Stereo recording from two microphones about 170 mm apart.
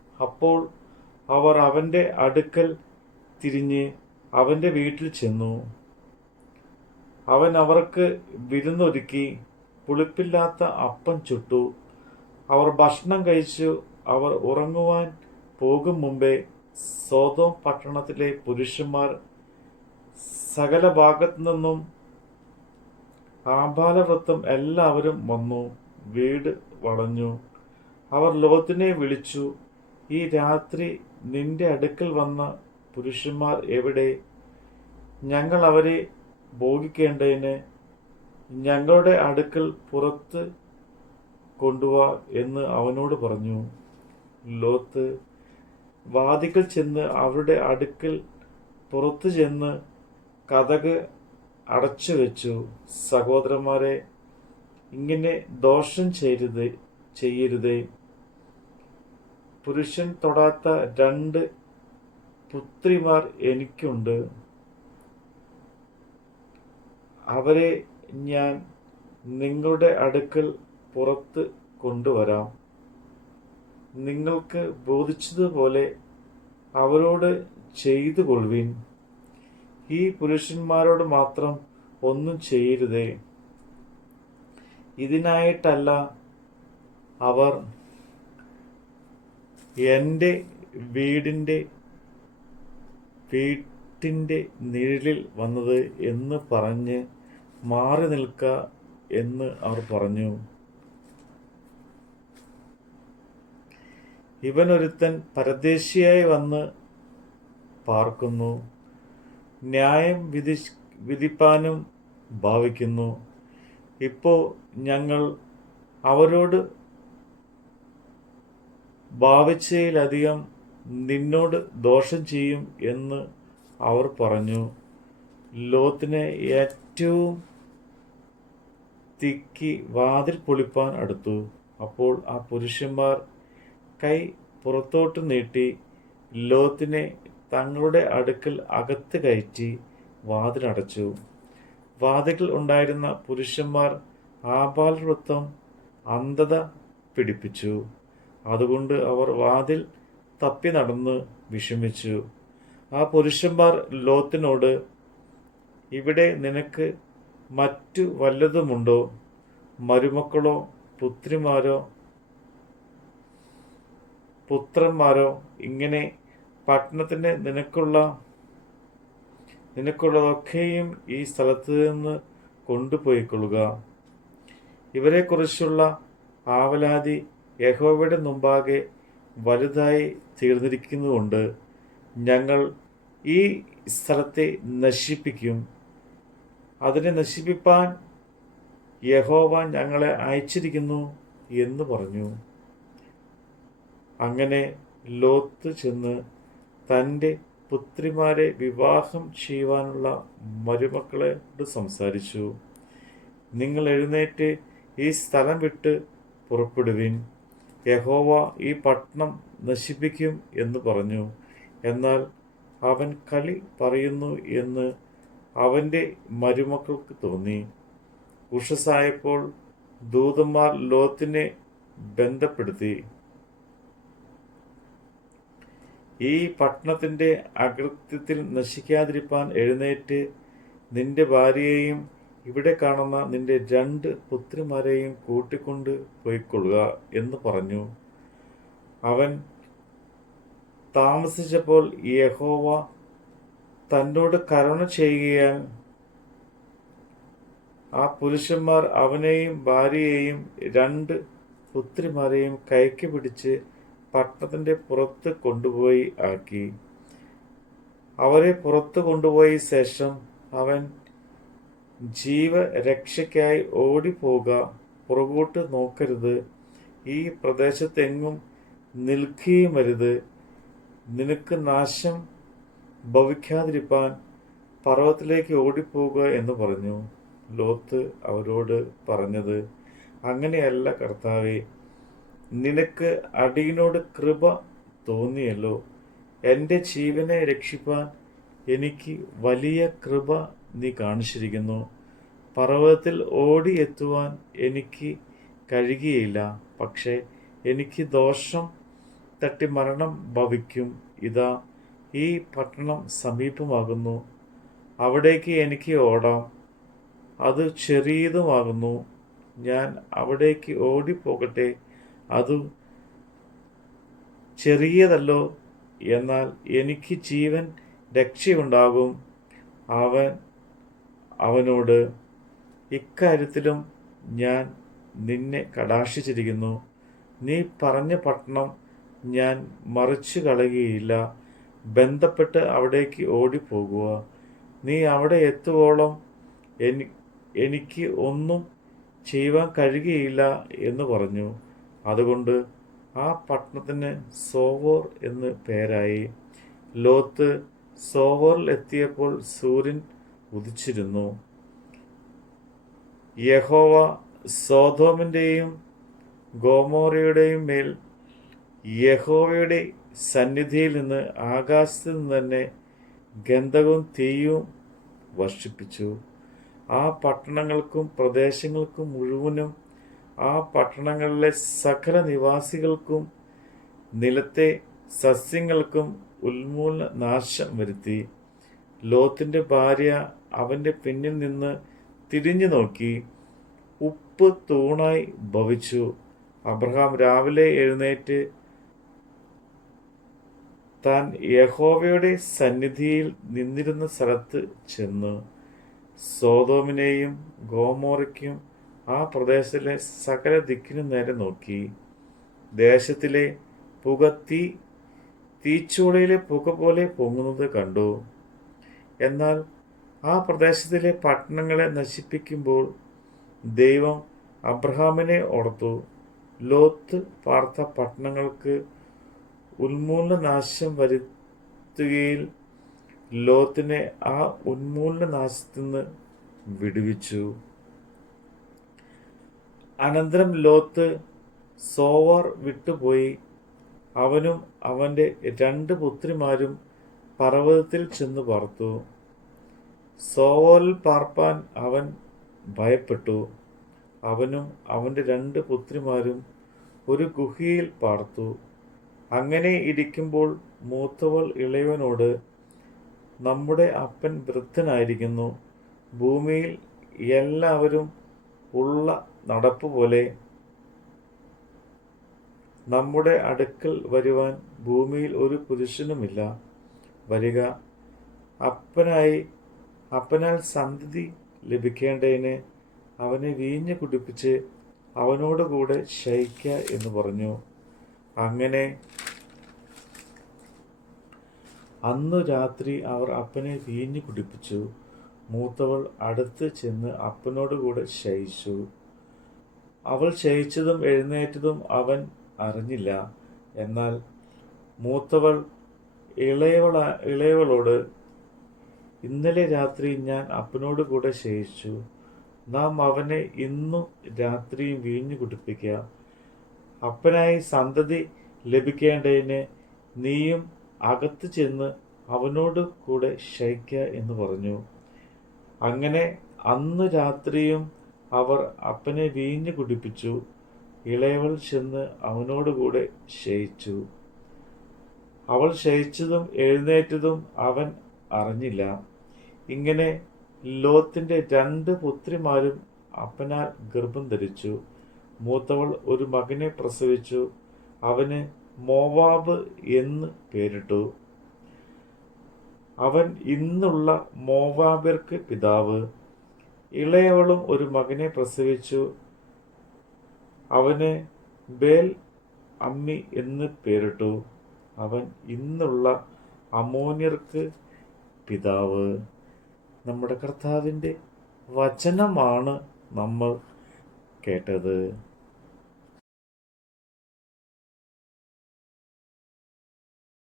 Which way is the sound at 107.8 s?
50° left (ahead or behind).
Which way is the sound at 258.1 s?
55° left (ahead or behind).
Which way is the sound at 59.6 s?
55° left (ahead or behind).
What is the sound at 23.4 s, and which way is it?
Speech, 55° left (ahead or behind).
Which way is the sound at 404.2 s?
60° left (ahead or behind).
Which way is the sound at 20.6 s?
55° left (ahead or behind).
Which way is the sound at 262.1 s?
60° left (ahead or behind).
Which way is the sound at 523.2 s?
50° left (ahead or behind).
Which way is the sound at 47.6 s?
60° left (ahead or behind).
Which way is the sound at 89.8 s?
50° left (ahead or behind).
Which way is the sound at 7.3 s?
55° left (ahead or behind).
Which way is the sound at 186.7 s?
60° left (ahead or behind).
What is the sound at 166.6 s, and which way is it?
Speech, 55° left (ahead or behind).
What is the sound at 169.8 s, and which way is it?
Speech, 60° left (ahead or behind).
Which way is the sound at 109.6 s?
50° left (ahead or behind).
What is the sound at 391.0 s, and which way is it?
Speech, 60° left (ahead or behind).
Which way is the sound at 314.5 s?
55° left (ahead or behind).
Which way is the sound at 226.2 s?
55° left (ahead or behind).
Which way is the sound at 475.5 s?
60° left (ahead or behind).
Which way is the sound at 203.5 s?
55° left (ahead or behind).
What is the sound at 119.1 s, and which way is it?
Speech, 50° left (ahead or behind).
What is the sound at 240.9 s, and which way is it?
Speech, 60° left (ahead or behind).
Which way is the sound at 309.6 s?
55° left (ahead or behind).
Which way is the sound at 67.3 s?
60° left (ahead or behind).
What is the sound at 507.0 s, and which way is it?
Speech, 55° left (ahead or behind).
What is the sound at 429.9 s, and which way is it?
Speech, 55° left (ahead or behind).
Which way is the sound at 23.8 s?
55° left (ahead or behind).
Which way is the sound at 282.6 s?
60° left (ahead or behind).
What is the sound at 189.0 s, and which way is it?
Speech, 60° left (ahead or behind).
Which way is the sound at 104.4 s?
50° left (ahead or behind).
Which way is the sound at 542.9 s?
55° left (ahead or behind).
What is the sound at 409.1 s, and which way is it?
Speech, 60° left (ahead or behind).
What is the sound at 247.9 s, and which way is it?
Speech, 55° left (ahead or behind).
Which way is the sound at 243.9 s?
55° left (ahead or behind).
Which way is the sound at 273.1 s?
60° left (ahead or behind).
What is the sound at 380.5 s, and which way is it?
Speech, 60° left (ahead or behind).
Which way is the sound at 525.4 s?
55° left (ahead or behind).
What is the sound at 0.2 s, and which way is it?
Speech, 55° left (ahead or behind).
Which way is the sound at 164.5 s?
55° left (ahead or behind).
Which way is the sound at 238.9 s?
60° left (ahead or behind).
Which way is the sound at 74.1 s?
60° left (ahead or behind).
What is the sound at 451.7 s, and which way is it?
Speech, 55° left (ahead or behind).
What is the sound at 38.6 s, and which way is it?
Speech, 55° left (ahead or behind).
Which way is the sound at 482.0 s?
55° left (ahead or behind).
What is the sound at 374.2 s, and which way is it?
Speech, 60° left (ahead or behind).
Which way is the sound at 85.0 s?
60° left (ahead or behind).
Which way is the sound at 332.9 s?
55° left (ahead or behind).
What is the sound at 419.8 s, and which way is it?
Speech, 60° left (ahead or behind).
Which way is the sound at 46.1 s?
55° left (ahead or behind).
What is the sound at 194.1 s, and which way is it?
Speech, 55° left (ahead or behind).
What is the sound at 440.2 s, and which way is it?
Speech, 55° left (ahead or behind).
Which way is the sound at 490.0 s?
55° left (ahead or behind).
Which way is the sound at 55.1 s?
60° left (ahead or behind).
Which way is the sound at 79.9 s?
60° left (ahead or behind).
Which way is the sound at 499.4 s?
55° left (ahead or behind).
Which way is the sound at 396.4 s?
60° left (ahead or behind).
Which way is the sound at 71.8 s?
60° left (ahead or behind).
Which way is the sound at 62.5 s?
55° left (ahead or behind).